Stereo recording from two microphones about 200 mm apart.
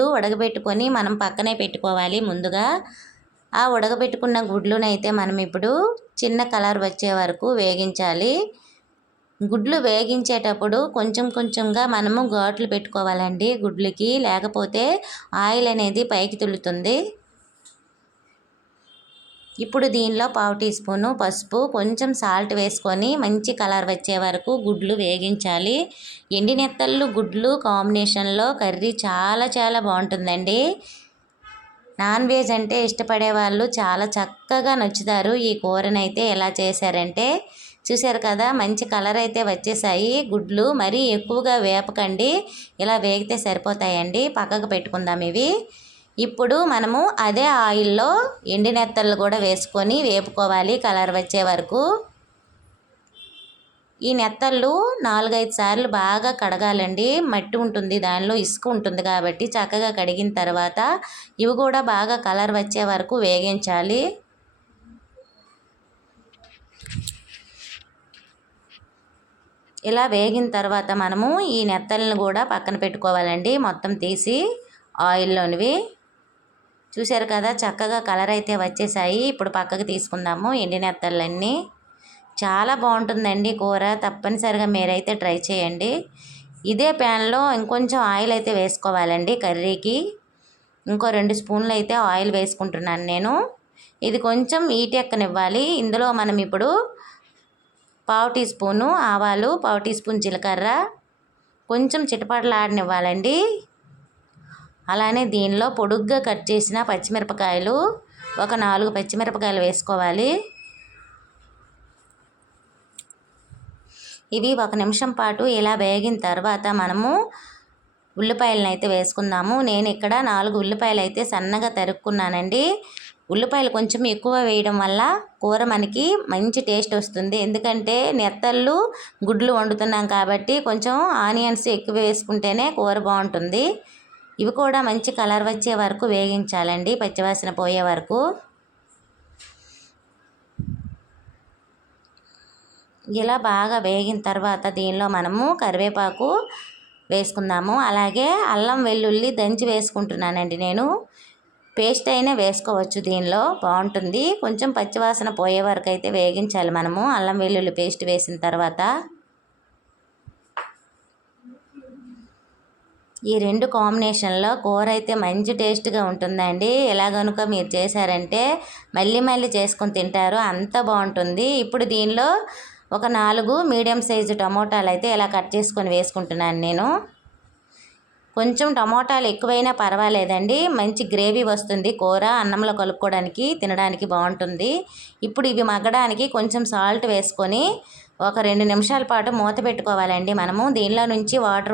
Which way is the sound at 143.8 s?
20° right (ahead or behind).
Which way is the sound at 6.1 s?
20° right (ahead or behind).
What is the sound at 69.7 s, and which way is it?
A woman's voice, 15° right (ahead or behind).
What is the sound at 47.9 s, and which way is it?
A woman's voice, 20° right (ahead or behind).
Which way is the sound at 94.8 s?
20° right (ahead or behind).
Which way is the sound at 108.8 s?
20° right (ahead or behind).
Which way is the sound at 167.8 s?
20° right (ahead or behind).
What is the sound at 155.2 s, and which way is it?
Speech, 20° right (ahead or behind).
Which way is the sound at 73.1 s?
5° left (ahead or behind).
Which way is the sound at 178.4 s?
20° right (ahead or behind).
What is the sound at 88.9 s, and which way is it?
A woman's voice, 5° left (ahead or behind).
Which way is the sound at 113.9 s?
20° right (ahead or behind).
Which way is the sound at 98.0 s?
20° right (ahead or behind).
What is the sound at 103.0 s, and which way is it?
A woman's voice, 20° right (ahead or behind).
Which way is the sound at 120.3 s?
20° right (ahead or behind).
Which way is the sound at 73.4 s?
20° right (ahead or behind).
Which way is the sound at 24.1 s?
25° right (ahead or behind).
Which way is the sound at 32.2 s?
15° right (ahead or behind).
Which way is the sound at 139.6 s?
15° right (ahead or behind).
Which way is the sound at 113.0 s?
65° right (ahead or behind).